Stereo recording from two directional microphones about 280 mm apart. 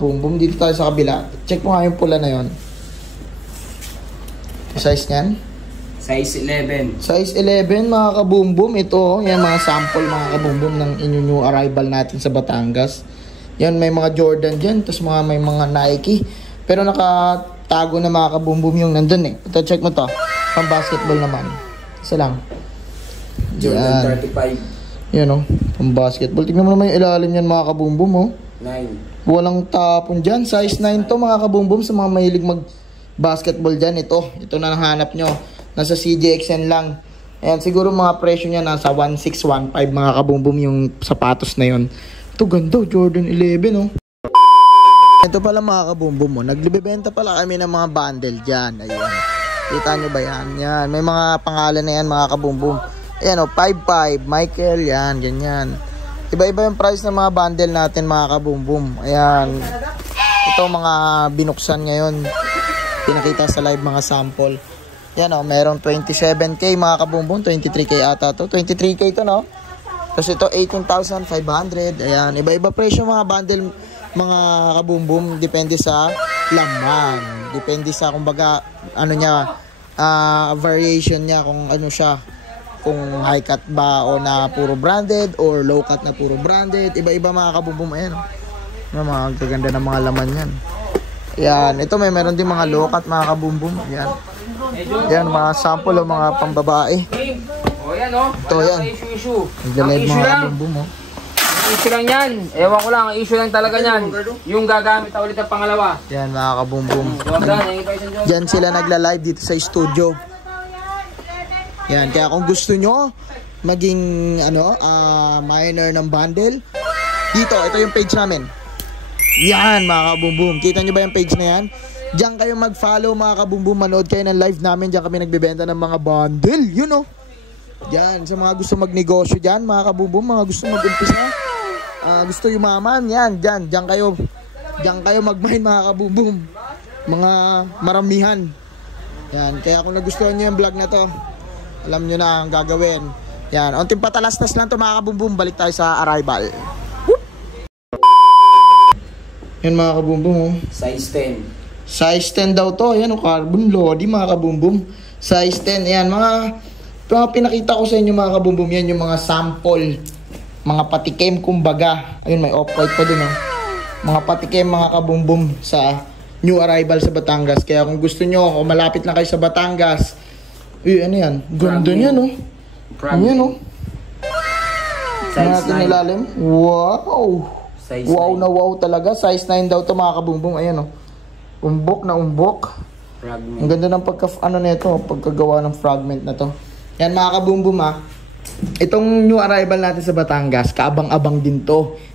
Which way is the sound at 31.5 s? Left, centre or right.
Left.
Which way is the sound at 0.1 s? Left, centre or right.
Centre.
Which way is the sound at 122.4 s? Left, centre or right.
Left.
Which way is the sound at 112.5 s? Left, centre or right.
Left.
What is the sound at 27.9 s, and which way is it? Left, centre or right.
Speech, left.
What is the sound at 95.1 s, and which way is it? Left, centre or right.
Speech, centre.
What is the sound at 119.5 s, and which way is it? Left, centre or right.
Speech, centre.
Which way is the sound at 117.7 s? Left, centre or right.
Centre.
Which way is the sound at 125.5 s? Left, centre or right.
Right.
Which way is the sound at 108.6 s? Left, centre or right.
Centre.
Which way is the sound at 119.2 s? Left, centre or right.
Centre.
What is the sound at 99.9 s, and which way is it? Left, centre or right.
Speech, centre.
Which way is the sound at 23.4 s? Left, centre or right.
Centre.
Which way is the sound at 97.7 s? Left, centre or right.
Centre.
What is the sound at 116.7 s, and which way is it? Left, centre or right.
Music, centre.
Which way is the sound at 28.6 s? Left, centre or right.
Centre.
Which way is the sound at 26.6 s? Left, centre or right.
Left.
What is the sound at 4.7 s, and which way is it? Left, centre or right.
Speech, centre.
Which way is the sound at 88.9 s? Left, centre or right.
Centre.